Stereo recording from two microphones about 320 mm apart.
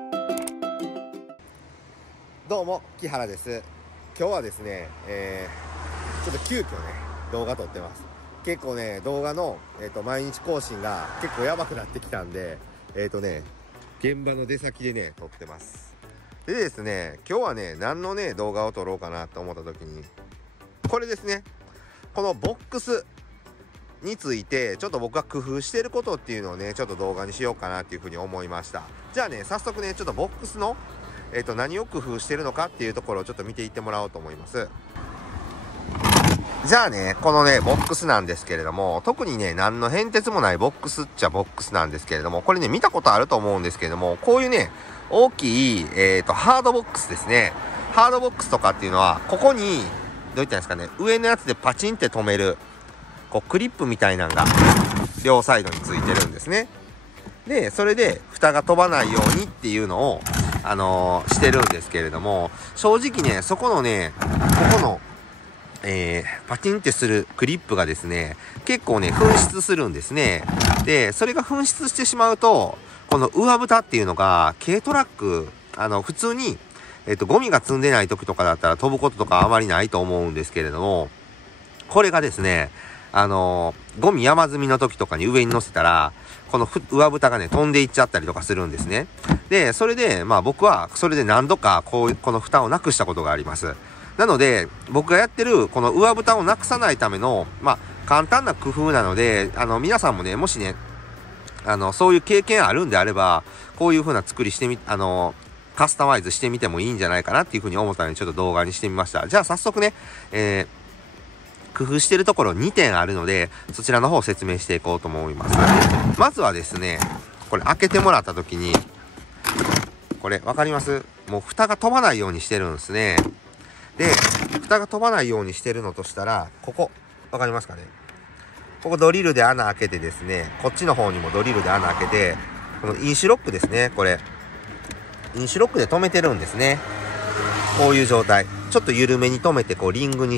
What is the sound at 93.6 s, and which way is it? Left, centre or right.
Speech, centre.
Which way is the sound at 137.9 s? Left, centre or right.
Centre.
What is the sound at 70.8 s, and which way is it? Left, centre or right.
Speech, centre.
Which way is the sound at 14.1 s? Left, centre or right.
Right.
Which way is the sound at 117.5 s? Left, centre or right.
Centre.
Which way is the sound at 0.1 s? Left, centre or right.
Centre.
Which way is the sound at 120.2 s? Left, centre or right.
Centre.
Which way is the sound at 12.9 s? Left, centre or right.
Centre.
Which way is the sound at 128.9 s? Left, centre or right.
Centre.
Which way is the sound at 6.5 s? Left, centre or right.
Centre.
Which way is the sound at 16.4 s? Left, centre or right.
Centre.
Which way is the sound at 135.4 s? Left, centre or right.
Centre.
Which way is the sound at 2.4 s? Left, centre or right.
Centre.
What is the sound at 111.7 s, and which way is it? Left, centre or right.
Speech, centre.